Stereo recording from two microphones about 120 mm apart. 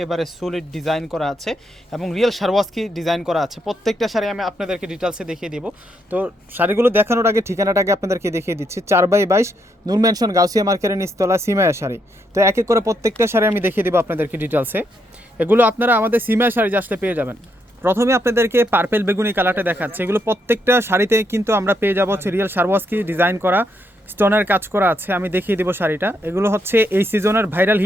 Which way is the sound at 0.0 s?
Centre (ahead or behind).